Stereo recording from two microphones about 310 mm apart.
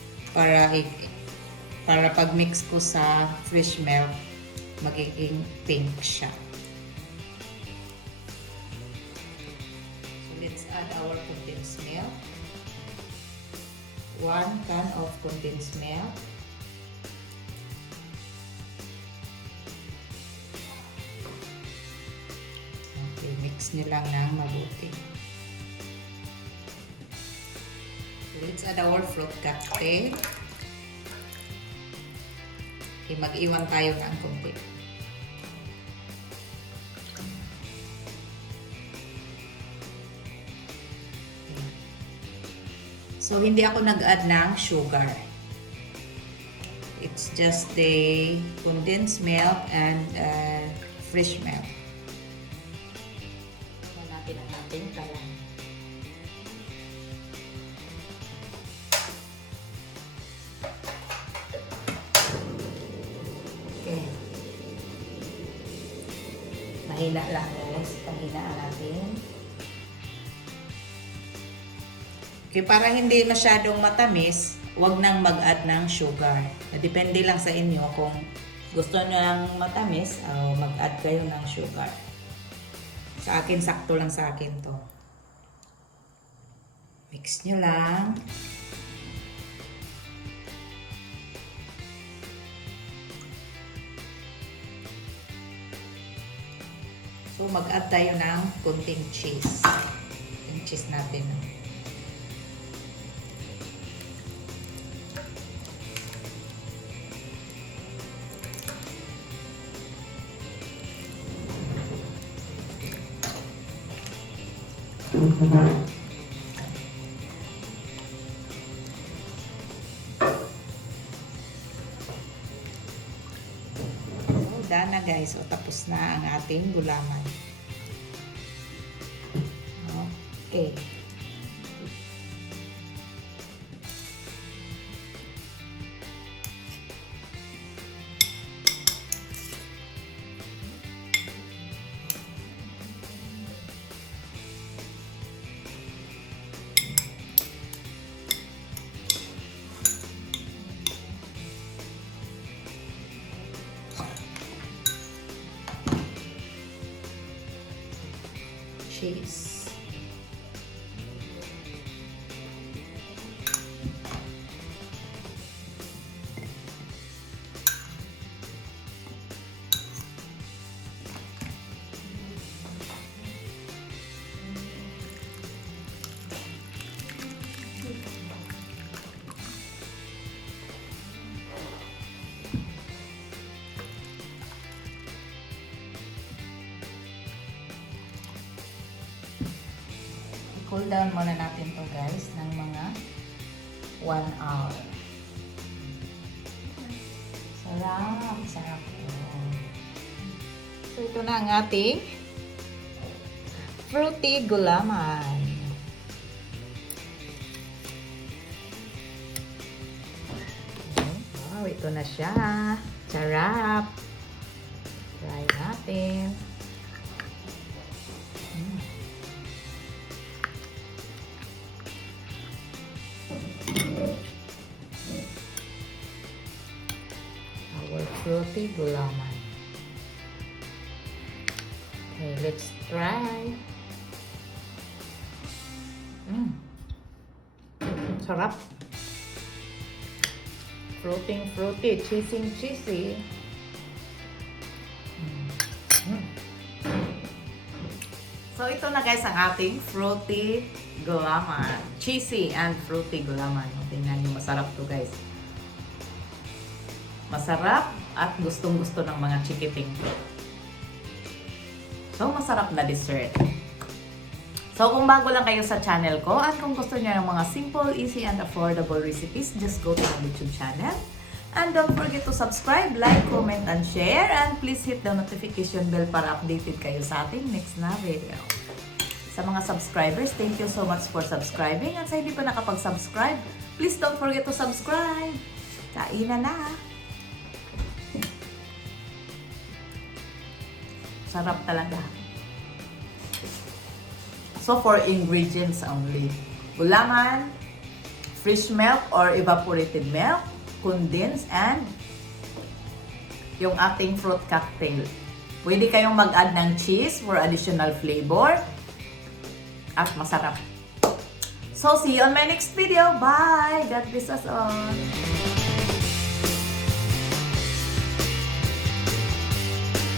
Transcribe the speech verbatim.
para para pag mix ko sa fresh milk magiging pink siya. So let's add our condensed milk. One can of condensed milk. Okay, mix nyo lang ng mabuti. So let's add our fruit cocktail. Okay, mag-iwan tayo ng konti. So, hindi ako nag-add ng sugar. It's just the condensed milk and uh, fresh milk. Ito natin ang ating kalan. Okay. Mahina lang guys. Mahina natin. Okay, para hindi masyadong matamis, huwag nang mag-add ng sugar. Depende lang sa inyo kung gusto nyo ng matamis, o mag-add kayo ng sugar. Sa akin, sakto lang sa akin to. Mix nyo lang. So, mag-add tayo ng kunting cheese. Yung cheese natin. So, done na guys. O, tapos na ang ating gulaman. Okay. Cheese. Cool down muna natin to guys ng mga one hour. Sarap, sarap po. So ito na ang ating fruity gulaman. Wow, ito na siya. Sarap. Try natin. Mm. Fruity gulaman. Okay, let's try. Mm. Sarap. Fruiting fruity, cheesy cheesy. Mm. Mm. So ito na guys ang ating fruity gulaman. Cheesy and fruity gulaman. Tingnan niyo, masarap to guys. Masarap at gustong-gusto ng mga chikiting to. So, masarap na dessert. So, kung bago lang kayo sa channel ko at kung gusto niyo ng mga simple, easy, and affordable recipes, just go to my YouTube channel. And don't forget to subscribe, like, comment, and share. And please hit the notification bell para updated kayo sa ating next na video. Sa mga subscribers, thank you so much for subscribing. At sa hindi pa nakapag-subscribe, please don't forget to subscribe. Kainan na! Sarap talaga. So, for ingredients only. Gulaman, fresh milk or evaporated milk, condensed, and yung ating fruit cocktail. Pwede kayong mag-add ng cheese for additional flavor. At masarap. So, see you on my next video. Bye! God bless us all.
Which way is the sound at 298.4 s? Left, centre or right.
Centre.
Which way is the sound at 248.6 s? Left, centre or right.
Centre.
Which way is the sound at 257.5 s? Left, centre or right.
Centre.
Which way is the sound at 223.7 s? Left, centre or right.
Centre.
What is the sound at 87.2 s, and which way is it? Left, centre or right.
Speech, right.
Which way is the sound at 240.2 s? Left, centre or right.
Centre.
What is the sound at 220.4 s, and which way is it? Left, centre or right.
Music, centre.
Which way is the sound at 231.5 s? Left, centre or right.
Centre.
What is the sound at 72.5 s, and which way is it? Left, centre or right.
Speech, right.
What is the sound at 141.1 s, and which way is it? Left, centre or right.
Music, centre.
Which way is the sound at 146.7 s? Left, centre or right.
Centre.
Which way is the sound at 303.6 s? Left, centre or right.
Centre.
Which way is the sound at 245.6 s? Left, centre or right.
Centre.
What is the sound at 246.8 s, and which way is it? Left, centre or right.
Music, centre.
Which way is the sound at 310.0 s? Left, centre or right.
Centre.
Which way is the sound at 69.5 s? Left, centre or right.
Centre.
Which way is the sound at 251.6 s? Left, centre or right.
Centre.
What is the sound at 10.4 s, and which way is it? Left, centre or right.
Music, right.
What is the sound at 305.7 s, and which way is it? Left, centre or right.
A woman's voice, centre.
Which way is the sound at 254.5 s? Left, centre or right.
Centre.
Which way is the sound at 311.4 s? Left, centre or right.
Centre.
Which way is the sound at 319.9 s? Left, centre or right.
Centre.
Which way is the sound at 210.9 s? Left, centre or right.
Centre.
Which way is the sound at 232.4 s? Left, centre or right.
Centre.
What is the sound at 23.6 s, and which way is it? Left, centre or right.
A woman's voice, right.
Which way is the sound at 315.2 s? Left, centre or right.
Centre.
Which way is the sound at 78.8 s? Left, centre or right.
Centre.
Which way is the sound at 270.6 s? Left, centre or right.
Centre.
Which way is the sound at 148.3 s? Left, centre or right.
Centre.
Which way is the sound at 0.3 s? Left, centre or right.
Right.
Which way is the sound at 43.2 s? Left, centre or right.
Right.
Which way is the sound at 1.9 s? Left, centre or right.
Right.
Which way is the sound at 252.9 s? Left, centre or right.
Centre.